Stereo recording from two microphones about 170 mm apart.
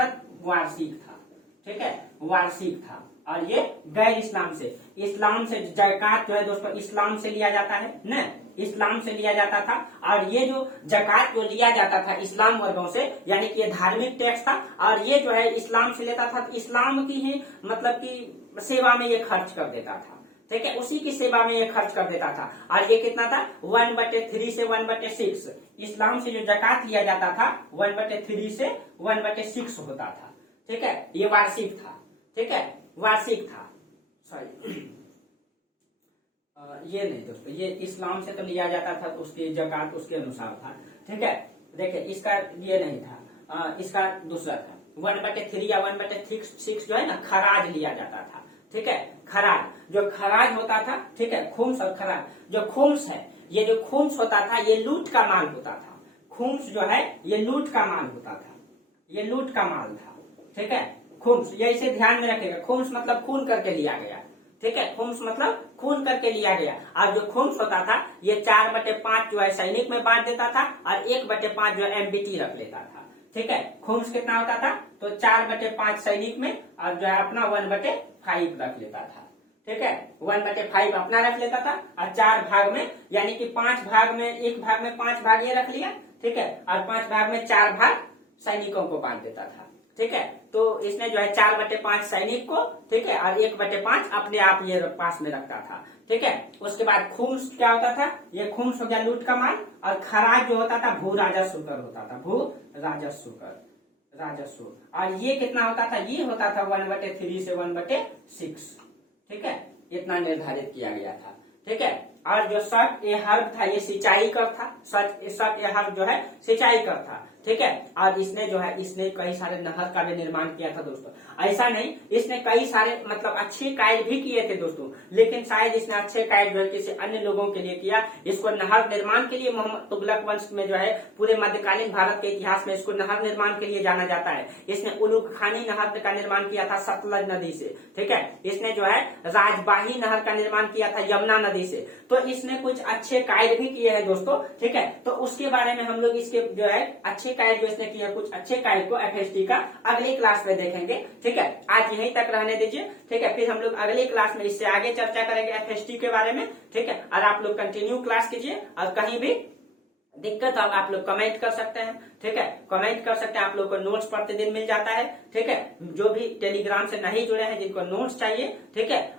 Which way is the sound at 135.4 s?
10° left (ahead or behind).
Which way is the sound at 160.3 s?
Centre (ahead or behind).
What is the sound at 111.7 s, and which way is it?
A woman's voice, 25° left (ahead or behind).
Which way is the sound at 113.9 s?
15° left (ahead or behind).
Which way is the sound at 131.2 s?
10° left (ahead or behind).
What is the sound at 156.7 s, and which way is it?
A woman's voice, 10° left (ahead or behind).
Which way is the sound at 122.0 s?
15° left (ahead or behind).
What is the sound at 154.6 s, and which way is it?
Speech, centre (ahead or behind).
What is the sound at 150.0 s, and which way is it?
A woman's voice, 20° left (ahead or behind).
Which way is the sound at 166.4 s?
5° left (ahead or behind).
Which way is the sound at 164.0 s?
Centre (ahead or behind).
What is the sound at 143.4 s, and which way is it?
Speech, 15° left (ahead or behind).